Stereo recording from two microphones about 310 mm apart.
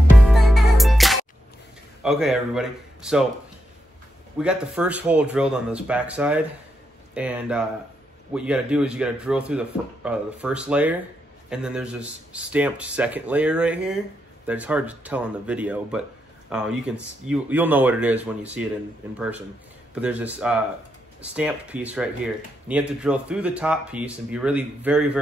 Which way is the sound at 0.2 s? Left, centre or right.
Centre.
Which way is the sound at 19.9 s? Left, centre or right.
Centre.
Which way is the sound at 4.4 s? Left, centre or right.
Centre.